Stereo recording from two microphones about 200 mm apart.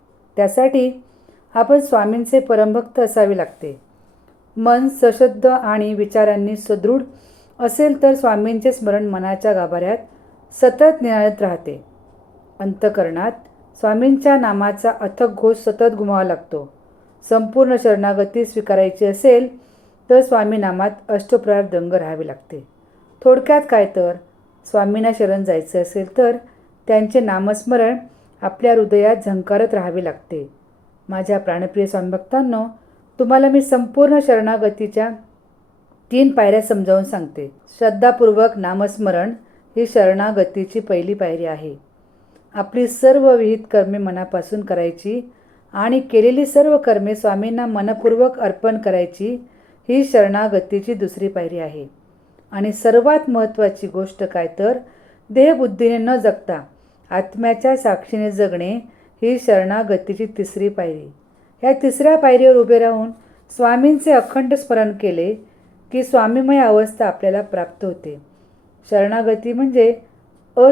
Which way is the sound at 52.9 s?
35° left (ahead or behind).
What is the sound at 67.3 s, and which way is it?
Speech, 40° left (ahead or behind).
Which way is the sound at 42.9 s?
35° left (ahead or behind).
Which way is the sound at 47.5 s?
35° left (ahead or behind).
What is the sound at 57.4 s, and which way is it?
Speech, 35° left (ahead or behind).